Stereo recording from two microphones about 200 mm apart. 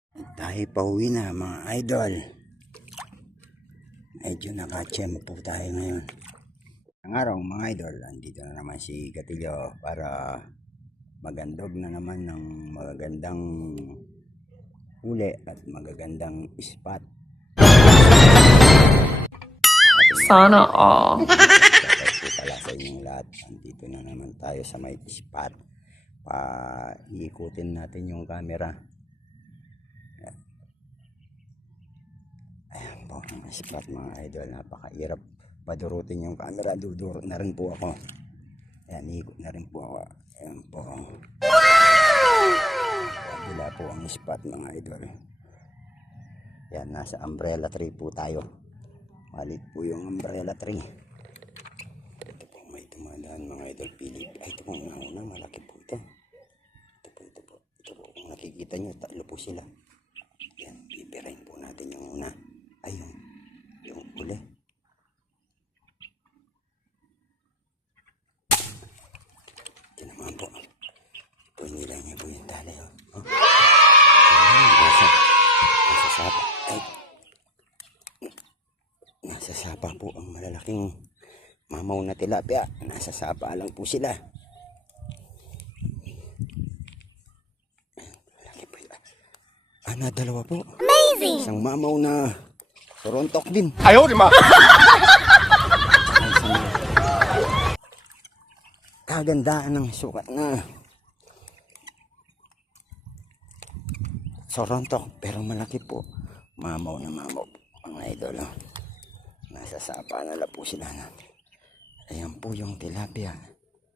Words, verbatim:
Tayo pauwi na mga idol. Medyo nakachempo tayo ngayon. Ang araw mga idol, andito na naman si Gatilyo para magandog na naman ng magagandang huli at magagandang spot. Sana all. Shoutout pala sa inyong lahat. Andito na naman tayo sa may spot. Pa-iikutin natin yung camera. Ayan po ang spot mga idol. Napakahirap padurutin yung camera. Dudurot na rin po ako. Ayan, iikot na rin po ako. Ayan po. Wala po ang spot mga idol. Ayan, nasa umbrella tree po tayo. Malit po yung umbrella tree. Ito po may tumadaan mga idol. Pilip. Ay, ito po nauna. Malaki po ito. Ito po, ito po. Ito po. Kung nakikita nyo, tatlo po sila. Ayan, bibirahin po natin yung una. Ay, yung, yung uli. Ito naman po. Ito, nila niya po yung tali. Oh. Ayan, nasa, nasa sapa. Ay, nasa sapa po ang malalaking mamaw na tilapia. Nasa sapa lang po sila. Malaki po yun. Ah, na dalawa po. Amazing! Isang mamaw na Torontok din. Ayaw, di ma! Kagandaan ng sukat na Torontok. Pero malaki po. Mamaw na mamaw. Mga idol. Oh. Nasa sapa na lang po sila na. Ayan po yung tilapia.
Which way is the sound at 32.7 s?
35° left (ahead or behind).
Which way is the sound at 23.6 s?
35° left (ahead or behind).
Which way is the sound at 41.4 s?
Centre (ahead or behind).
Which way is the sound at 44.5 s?
30° left (ahead or behind).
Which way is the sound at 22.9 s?
30° left (ahead or behind).